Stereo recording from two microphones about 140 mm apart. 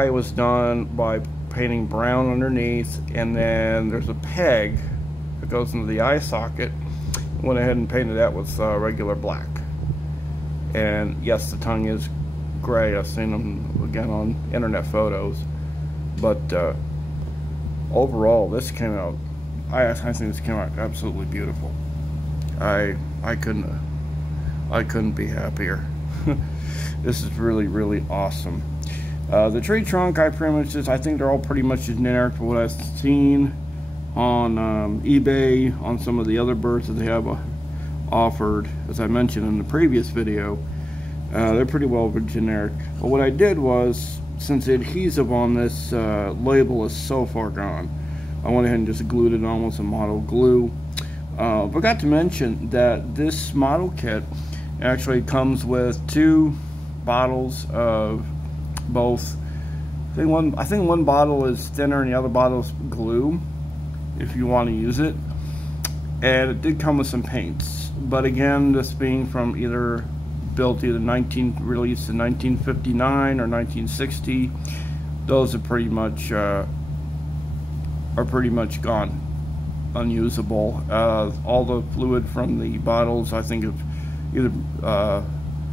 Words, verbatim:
It was done by painting brown underneath, and then there's a peg that goes into the eye socket. Went ahead and painted that with uh, regular black. And yes, the tongue is gray. I've seen them again on internet photos, but uh, overall this came out, I, I think this came out absolutely beautiful. I I couldn't I couldn't be happier. This is really really awesome. Uh, the tree trunk, I pretty much just I think they're all pretty much generic for what I've seen on um, eBay on some of the other birds that they have uh, offered. As I mentioned in the previous video, uh, they're pretty well generic. But what I did was, since the adhesive on this uh, label is so far gone, I went ahead and just glued it on with some model glue. Uh, forgot to mention that this model kit actually comes with two bottles of both. I think one, I think one bottle is thinner and the other bottle is glue, if you want to use it. And it did come with some paints, but again, this being from either built either nineteen released in nineteen fifty-nine or nineteen sixty, those are pretty much uh, are pretty much gone, unusable. Uh, all the fluid from the bottles, I think, have either uh,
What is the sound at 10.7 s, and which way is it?
Speech, 15° left (ahead or behind).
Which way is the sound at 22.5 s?
15° left (ahead or behind).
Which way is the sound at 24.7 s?
5° left (ahead or behind).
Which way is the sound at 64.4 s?
15° left (ahead or behind).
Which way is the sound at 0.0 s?
15° left (ahead or behind).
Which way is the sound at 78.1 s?
10° left (ahead or behind).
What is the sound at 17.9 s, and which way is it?
Speech, 15° left (ahead or behind).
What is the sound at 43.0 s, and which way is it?
Speech, 10° left (ahead or behind).